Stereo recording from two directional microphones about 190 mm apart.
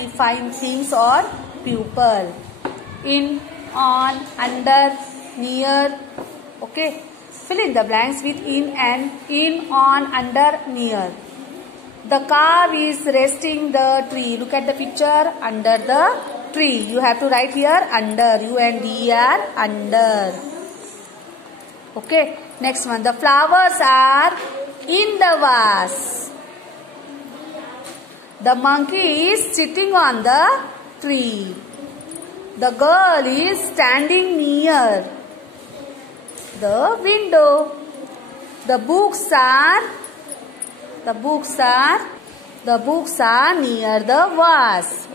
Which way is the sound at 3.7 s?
10° left (ahead or behind).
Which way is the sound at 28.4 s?
10° left (ahead or behind).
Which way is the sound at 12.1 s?
10° left (ahead or behind).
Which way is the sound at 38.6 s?
15° left (ahead or behind).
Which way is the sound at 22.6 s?
15° left (ahead or behind).